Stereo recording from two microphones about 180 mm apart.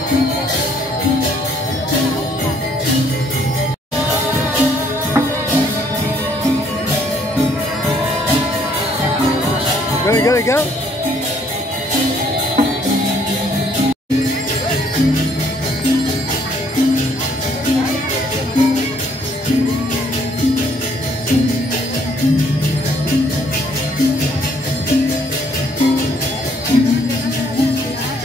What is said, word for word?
Go, go, go.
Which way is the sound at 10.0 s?
15° left (ahead or behind).